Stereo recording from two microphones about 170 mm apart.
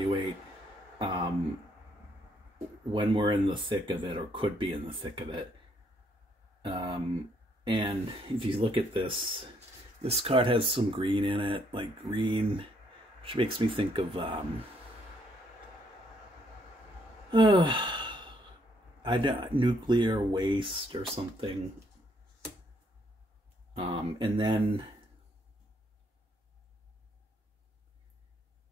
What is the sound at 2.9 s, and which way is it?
Speech, 30° right (ahead or behind).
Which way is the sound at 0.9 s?
30° right (ahead or behind).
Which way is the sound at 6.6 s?
30° right (ahead or behind).